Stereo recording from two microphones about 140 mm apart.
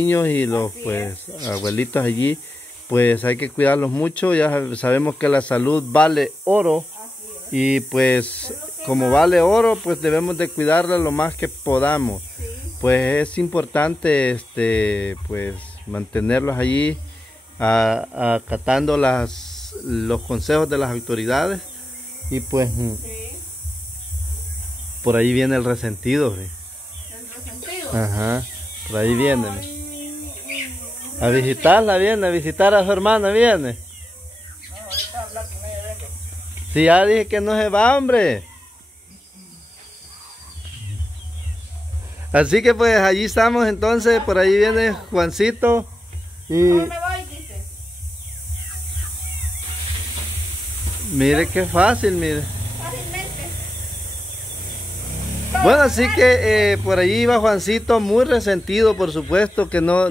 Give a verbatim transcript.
niños y los pues abuelitos allí, pues hay que cuidarlos mucho. Ya sabemos que la salud vale oro y pues como vale oro, pues debemos de cuidarla lo más que podamos. Pues es importante este pues mantenerlos allí acatando las los consejos de las autoridades. Y pues sí. Por ahí viene el resentido. ¿Sí? ¿El resentido? Ajá, por ahí viene. Ay. A visitarla viene, a visitar a su hermana viene. No, ahorita habla con ella, venga. Sí, ya dije que no se va, hombre. Así que pues allí estamos entonces, por ahí viene Juancito. Y... ¿Dónde vais, dice? Mire qué fácil, mire. Fácilmente. Bueno, así que eh, por allí iba Juancito, muy resentido, por supuesto, que no...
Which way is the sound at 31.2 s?
10° right (ahead or behind).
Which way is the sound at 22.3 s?
20° right (ahead or behind).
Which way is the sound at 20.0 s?
Centre (ahead or behind).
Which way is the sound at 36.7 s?
10° right (ahead or behind).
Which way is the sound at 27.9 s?
20° right (ahead or behind).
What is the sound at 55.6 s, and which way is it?
Speech, centre (ahead or behind).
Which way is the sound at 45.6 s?
15° right (ahead or behind).